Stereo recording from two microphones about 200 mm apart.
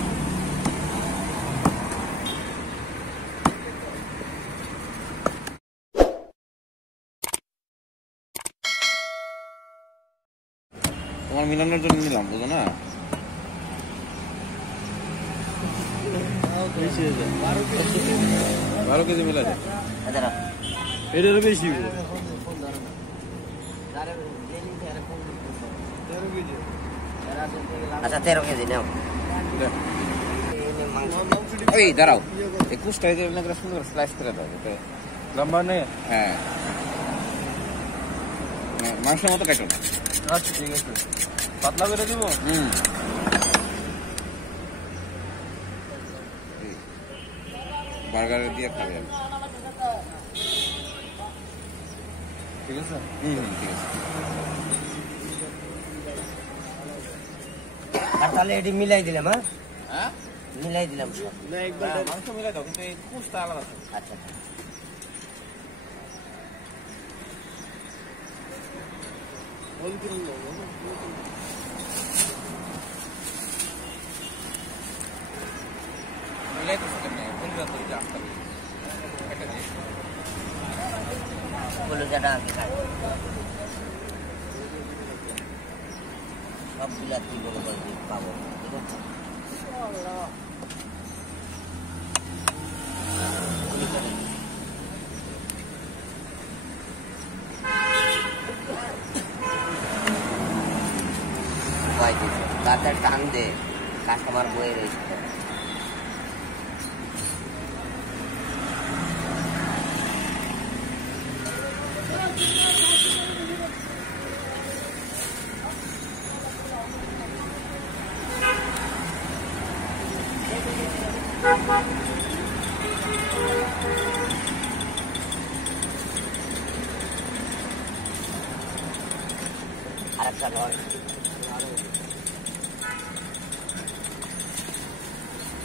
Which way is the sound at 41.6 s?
Centre (ahead or behind).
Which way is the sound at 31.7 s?
50° left (ahead or behind).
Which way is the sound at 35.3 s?
10° left (ahead or behind).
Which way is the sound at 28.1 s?
5° right (ahead or behind).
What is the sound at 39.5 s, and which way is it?
Speech, centre (ahead or behind).